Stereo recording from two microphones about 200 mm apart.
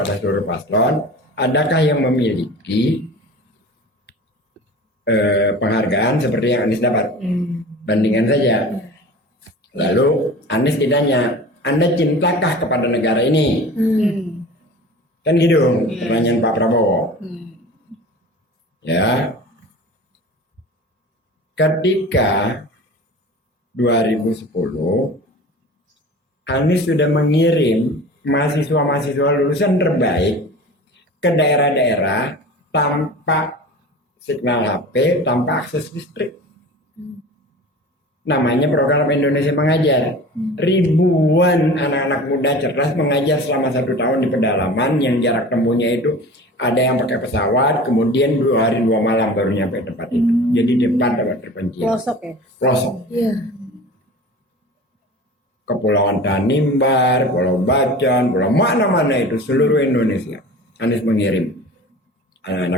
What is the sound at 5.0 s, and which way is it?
Speech, 60° left (ahead or behind).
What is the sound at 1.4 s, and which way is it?
Speech, 60° left (ahead or behind).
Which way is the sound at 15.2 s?
60° left (ahead or behind).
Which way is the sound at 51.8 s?
5° right (ahead or behind).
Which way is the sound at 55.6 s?
60° left (ahead or behind).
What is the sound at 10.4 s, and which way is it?
Speech, 60° left (ahead or behind).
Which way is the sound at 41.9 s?
60° left (ahead or behind).